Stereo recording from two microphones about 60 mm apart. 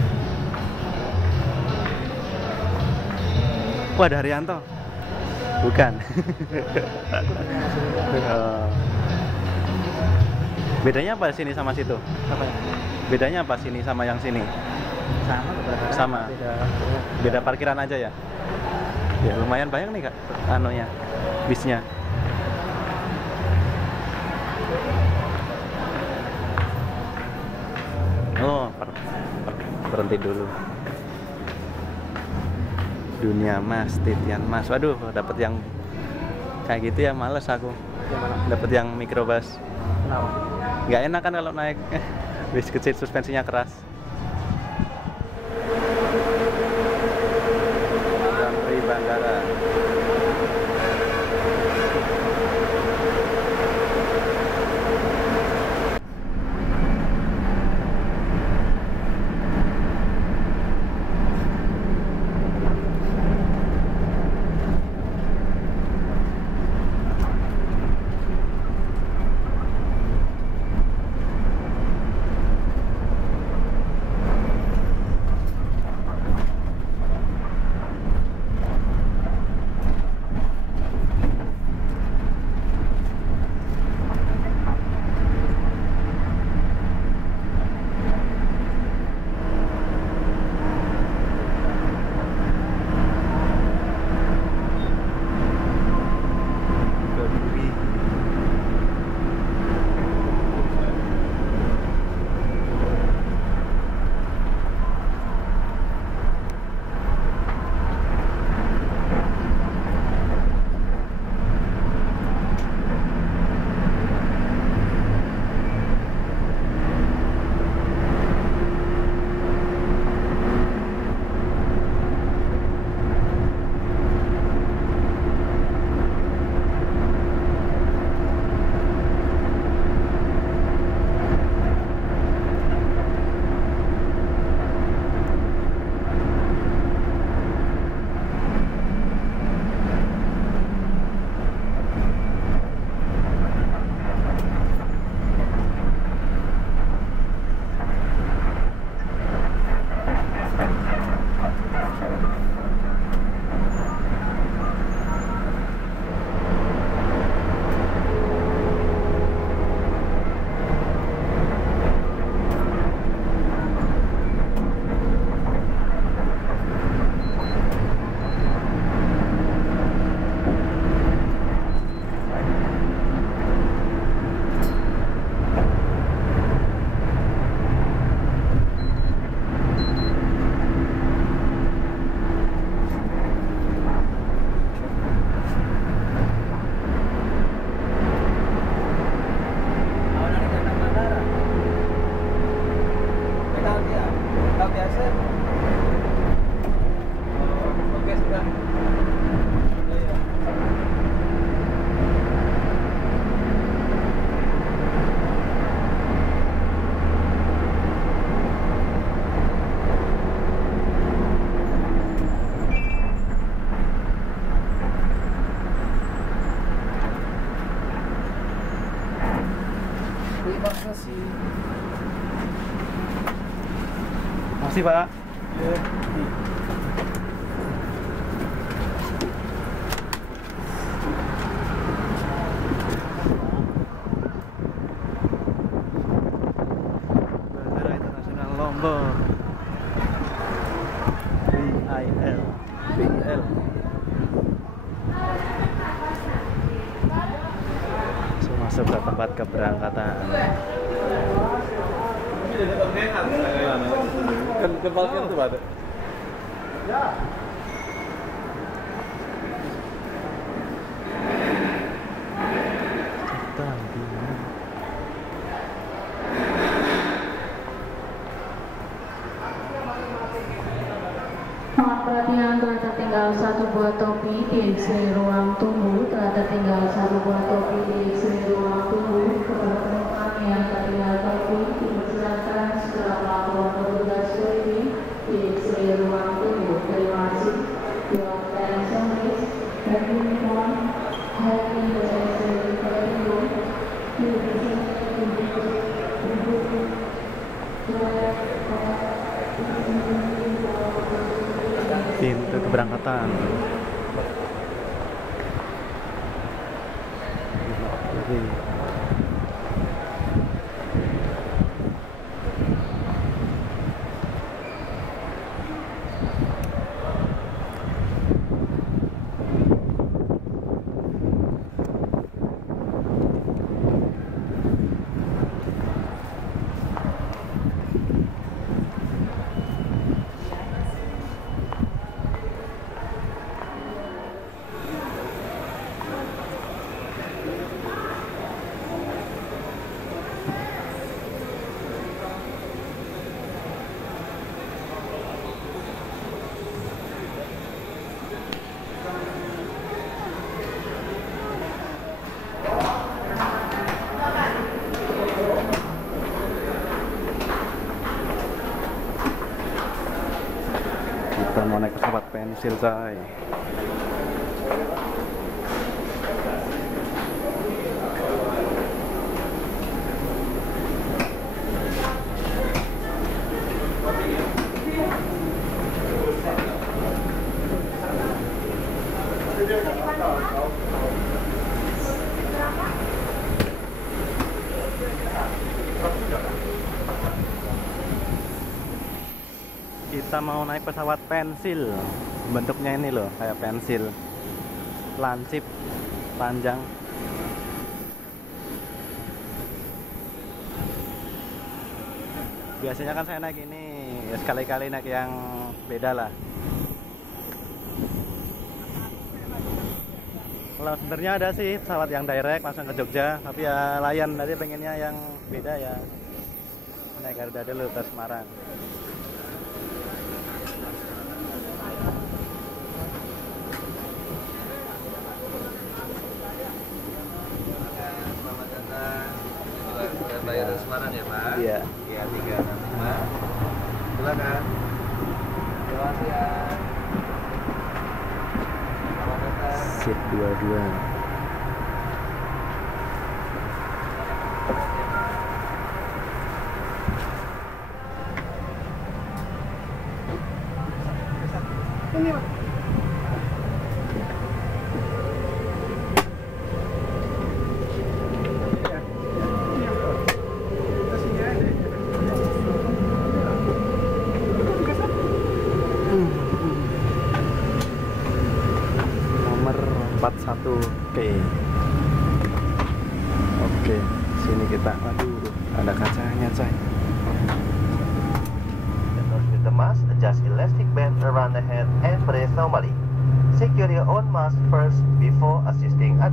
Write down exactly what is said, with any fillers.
Wah, Daryanto. Bukan. Bedanya apa sini sama situ? Apa ya? Bedanya apa sini sama yang sini? Sama. Sama. Beda, beda parkiran aja ya? Ya lumayan banyak nih Kak, anunya, bisnya. Oh, per, per, berhenti dulu. Dunia Mas, Titian Mas. Waduh, dapat yang kayak gitu ya, males aku. Dapat yang microbus. Kenapa? Nggak enak kan kalau naik bis kecil, suspensinya keras. Damri Bandara. Makasih Pak. Bandara Internasional Lombok. B I L B I L. So, masuk ke tempat keberangkatan. Kan tempatnya tuh ada. Ja. Perhatian, telah tertinggal satu buah topi di X ruang tunggu. Telah tertinggal satu buah topi di X ruang tunggu. Kepada penumpang yang tertinggal topi dipersilakan segera melakukan petugas cleaning di X ruang tunggu. Terima kasih. Your attention please. Everyone having the X ray room. You pintu keberangkatan. Kita mau naik pesawat pensil, say. Kita mau naik pesawat pensil, bentuknya ini loh, kayak pensil, lancip, panjang. Biasanya kan saya naik ini, ya sekali-kali naik yang beda lah. Kalau sebenarnya ada sih pesawat yang direct langsung ke Jogja, tapi ya Lion tadi pengennya yang beda ya, naik Garuda dulu ke Semarang. Layanan Semarang ya Pak? Iya. Iya, tiga enam lima. Silakan. Terima kasih ya. Selamat datang. Seat dua puluh dua. Ini Pak. empat satu P. Oke, sini kita. Aduh, ada kacanya, coy. With the mask, adjust elastic band around the head and brace normally. Secure your own mask first before assisting others.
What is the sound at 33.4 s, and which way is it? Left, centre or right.
Speech, centre.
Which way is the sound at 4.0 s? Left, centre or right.
Centre.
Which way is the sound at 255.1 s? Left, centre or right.
Right.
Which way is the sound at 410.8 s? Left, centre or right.
Left.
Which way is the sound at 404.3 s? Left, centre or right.
Centre.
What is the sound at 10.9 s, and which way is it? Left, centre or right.
Speech, centre.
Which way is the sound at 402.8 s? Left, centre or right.
Centre.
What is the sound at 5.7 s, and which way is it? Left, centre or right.
Speech, centre.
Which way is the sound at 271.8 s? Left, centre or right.
Right.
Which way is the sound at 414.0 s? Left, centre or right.
Centre.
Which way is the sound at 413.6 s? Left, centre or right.
Centre.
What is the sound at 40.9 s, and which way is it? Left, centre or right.
Speech, centre.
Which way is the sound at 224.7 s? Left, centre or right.
Centre.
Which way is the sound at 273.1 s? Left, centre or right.
Right.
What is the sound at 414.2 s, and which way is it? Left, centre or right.
Speech, left.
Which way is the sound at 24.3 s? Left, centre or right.
Centre.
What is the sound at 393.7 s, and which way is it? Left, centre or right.
Speech, left.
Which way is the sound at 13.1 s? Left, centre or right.
Centre.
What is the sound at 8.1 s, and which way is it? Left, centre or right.
A man's voice, centre.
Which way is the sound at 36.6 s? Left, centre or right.
Centre.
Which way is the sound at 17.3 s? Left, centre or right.
Centre.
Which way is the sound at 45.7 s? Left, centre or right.
Centre.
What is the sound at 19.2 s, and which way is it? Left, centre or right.
Speech, centre.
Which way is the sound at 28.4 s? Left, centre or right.
Centre.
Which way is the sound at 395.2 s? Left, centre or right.
Centre.